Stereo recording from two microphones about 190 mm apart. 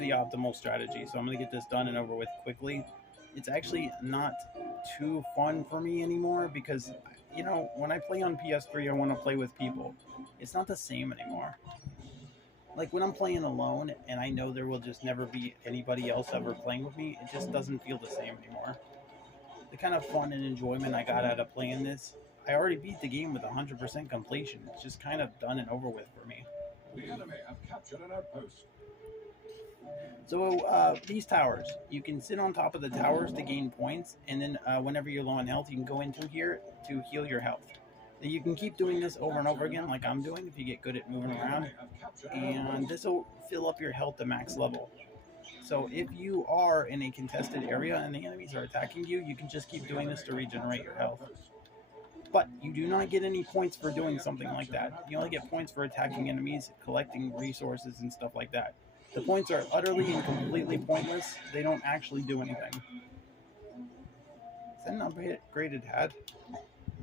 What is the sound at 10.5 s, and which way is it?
Speech, 50° left (ahead or behind).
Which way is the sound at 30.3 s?
55° left (ahead or behind).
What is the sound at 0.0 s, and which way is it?
Speech, 50° left (ahead or behind).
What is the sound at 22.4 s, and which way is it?
Speech, 50° left (ahead or behind).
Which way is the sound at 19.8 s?
50° left (ahead or behind).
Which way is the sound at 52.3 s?
50° left (ahead or behind).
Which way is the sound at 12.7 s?
55° left (ahead or behind).